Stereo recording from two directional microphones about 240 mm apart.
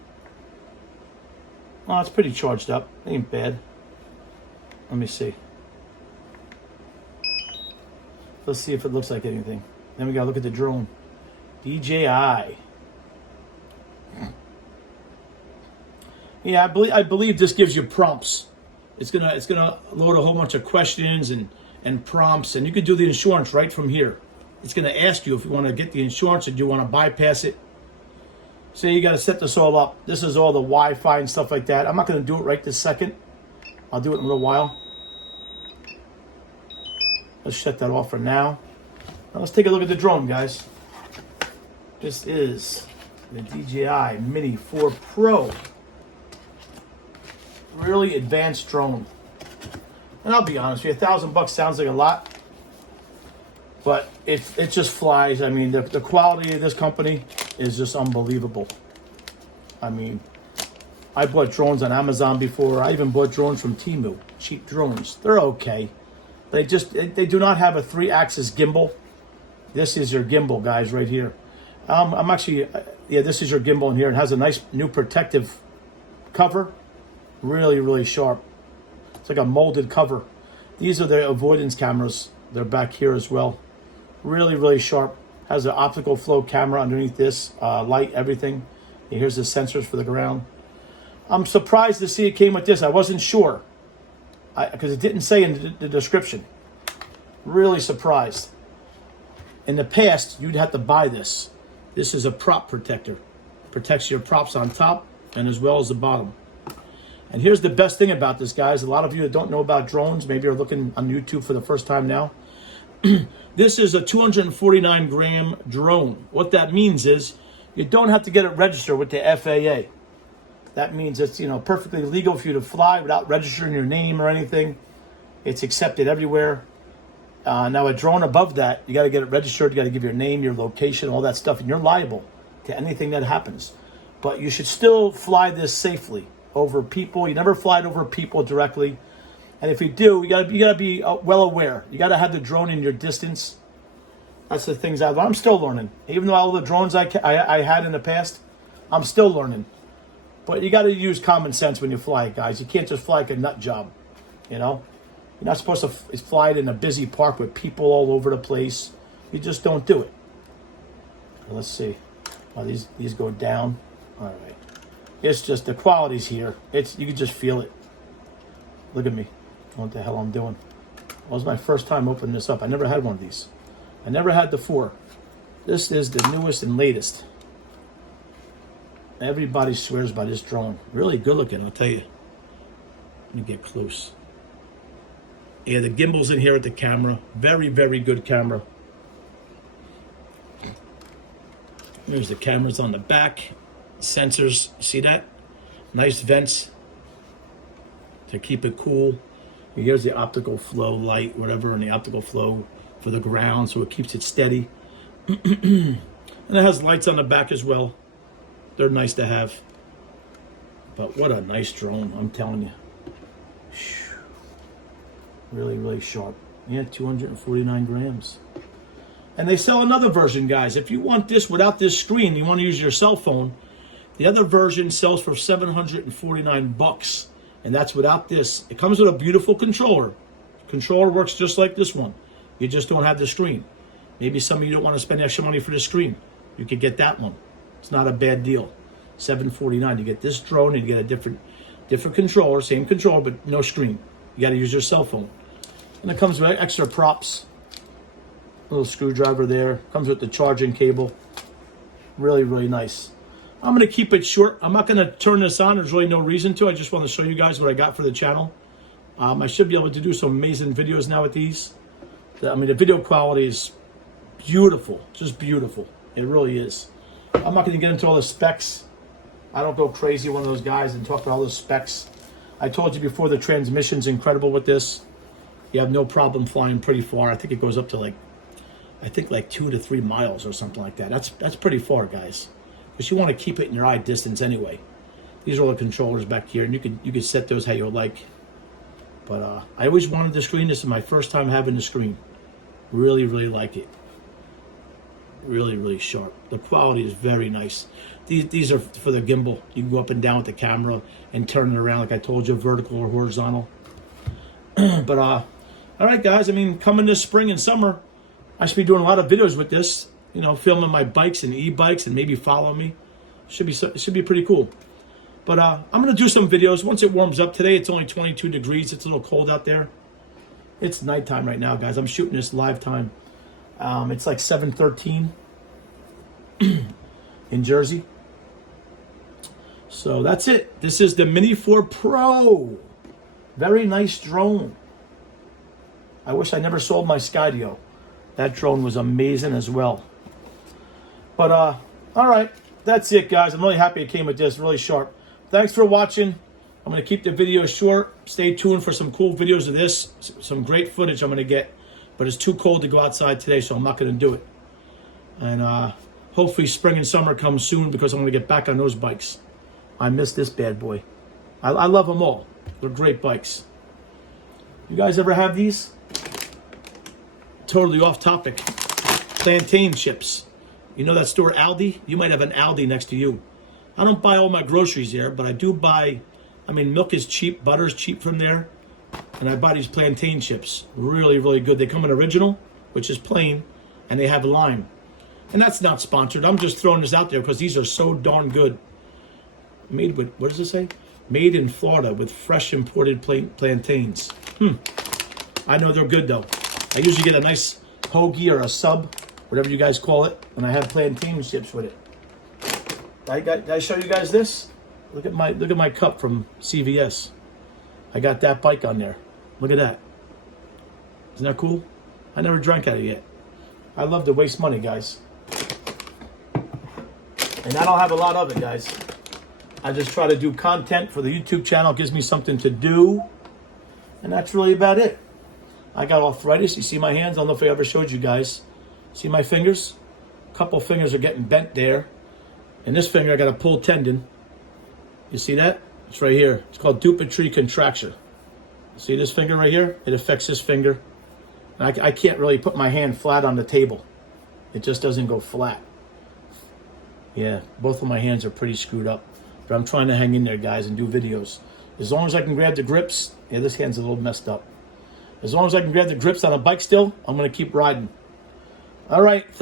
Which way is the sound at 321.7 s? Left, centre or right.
Right.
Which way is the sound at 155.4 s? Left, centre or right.
Centre.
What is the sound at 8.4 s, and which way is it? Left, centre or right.
Speech, centre.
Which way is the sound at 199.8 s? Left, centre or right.
Right.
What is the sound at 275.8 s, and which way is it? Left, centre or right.
Speech, right.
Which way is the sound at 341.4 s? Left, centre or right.
Centre.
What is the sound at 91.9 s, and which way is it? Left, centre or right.
Speech, centre.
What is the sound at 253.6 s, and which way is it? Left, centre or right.
Speech, right.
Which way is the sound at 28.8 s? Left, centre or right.
Right.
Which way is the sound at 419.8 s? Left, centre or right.
Centre.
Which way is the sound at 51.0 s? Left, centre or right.
Centre.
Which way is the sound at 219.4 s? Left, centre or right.
Centre.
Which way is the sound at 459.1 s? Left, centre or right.
Right.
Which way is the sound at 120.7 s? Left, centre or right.
Centre.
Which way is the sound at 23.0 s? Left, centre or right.
Right.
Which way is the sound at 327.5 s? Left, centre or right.
Centre.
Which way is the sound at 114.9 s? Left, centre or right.
Right.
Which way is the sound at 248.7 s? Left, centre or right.
Centre.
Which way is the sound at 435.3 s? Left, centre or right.
Right.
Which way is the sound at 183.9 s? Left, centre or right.
Right.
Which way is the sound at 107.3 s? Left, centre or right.
Right.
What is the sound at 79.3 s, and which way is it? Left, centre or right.
Speech, centre.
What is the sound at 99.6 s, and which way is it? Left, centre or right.
Speech, centre.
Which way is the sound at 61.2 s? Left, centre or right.
Centre.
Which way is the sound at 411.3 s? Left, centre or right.
Right.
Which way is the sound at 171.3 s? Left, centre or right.
Centre.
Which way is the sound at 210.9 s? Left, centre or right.
Right.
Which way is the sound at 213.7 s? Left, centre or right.
Centre.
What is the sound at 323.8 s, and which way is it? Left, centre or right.
Speech, centre.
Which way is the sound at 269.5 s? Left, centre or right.
Centre.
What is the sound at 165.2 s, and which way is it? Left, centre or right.
Speech, centre.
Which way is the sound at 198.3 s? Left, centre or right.
Right.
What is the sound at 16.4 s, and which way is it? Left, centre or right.
Speech, centre.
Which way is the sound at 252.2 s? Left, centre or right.
Centre.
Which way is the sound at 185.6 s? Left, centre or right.
Right.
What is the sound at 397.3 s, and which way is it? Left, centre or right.
Speech, right.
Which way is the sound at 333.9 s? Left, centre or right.
Centre.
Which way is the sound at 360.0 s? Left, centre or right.
Centre.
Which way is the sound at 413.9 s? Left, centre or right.
Right.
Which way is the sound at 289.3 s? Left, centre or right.
Right.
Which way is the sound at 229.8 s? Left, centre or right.
Right.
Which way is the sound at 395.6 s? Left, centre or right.
Right.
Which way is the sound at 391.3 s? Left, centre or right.
Right.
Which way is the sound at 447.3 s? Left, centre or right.
Right.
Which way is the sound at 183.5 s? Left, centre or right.
Right.